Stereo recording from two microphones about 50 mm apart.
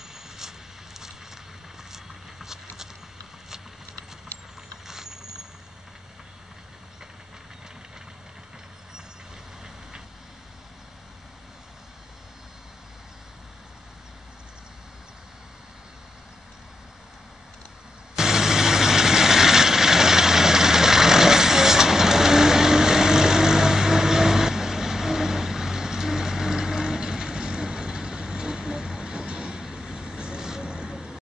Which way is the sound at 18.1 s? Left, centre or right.
Centre.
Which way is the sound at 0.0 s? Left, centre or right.
Centre.